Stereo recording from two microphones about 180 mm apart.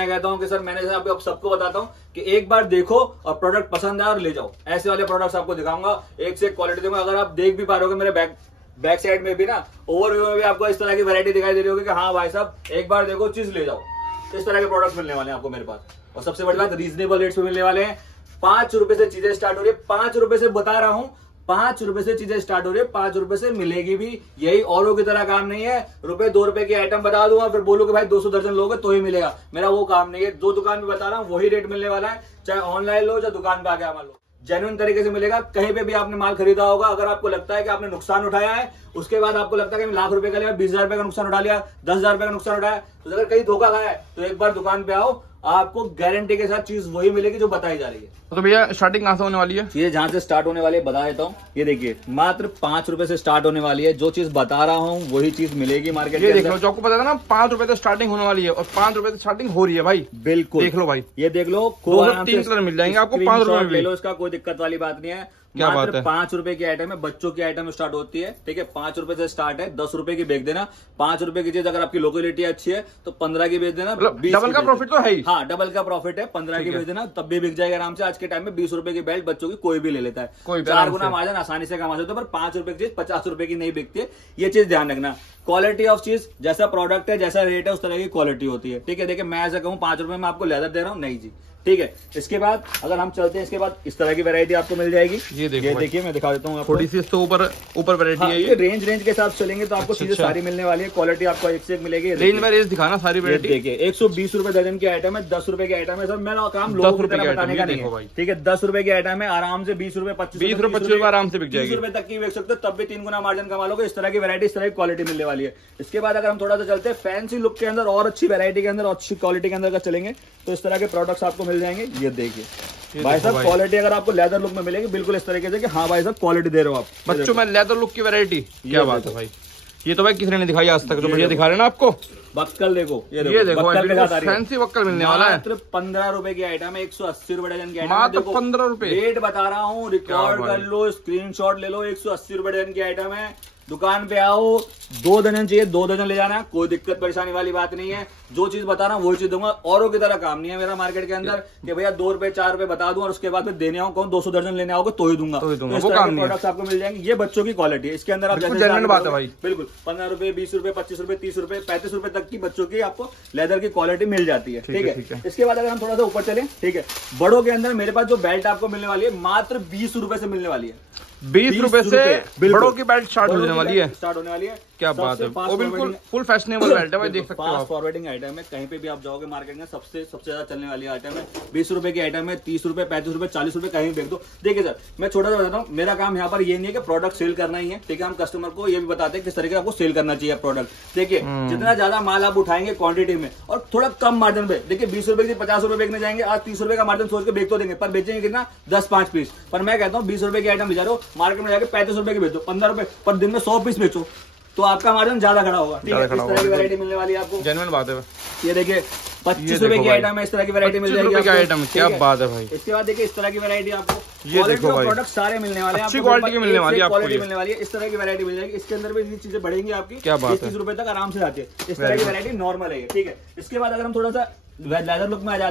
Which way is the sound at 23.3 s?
Centre (ahead or behind).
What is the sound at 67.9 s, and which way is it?
A man's voice, centre (ahead or behind).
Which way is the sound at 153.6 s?
30° left (ahead or behind).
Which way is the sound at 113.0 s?
30° left (ahead or behind).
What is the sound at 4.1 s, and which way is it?
A man's voice, centre (ahead or behind).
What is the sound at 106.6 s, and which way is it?
A man's voice, 10° left (ahead or behind).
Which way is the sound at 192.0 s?
Centre (ahead or behind).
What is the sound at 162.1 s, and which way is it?
Speech, 15° left (ahead or behind).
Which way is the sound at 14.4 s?
Centre (ahead or behind).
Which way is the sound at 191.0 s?
5° left (ahead or behind).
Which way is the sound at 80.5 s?
20° left (ahead or behind).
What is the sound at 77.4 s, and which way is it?
Speech, 30° left (ahead or behind).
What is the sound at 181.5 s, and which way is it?
A man's voice, centre (ahead or behind).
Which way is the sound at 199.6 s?
Centre (ahead or behind).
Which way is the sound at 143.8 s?
30° left (ahead or behind).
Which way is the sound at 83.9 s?
Centre (ahead or behind).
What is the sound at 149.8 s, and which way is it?
Speech, 35° left (ahead or behind).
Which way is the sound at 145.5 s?
30° left (ahead or behind).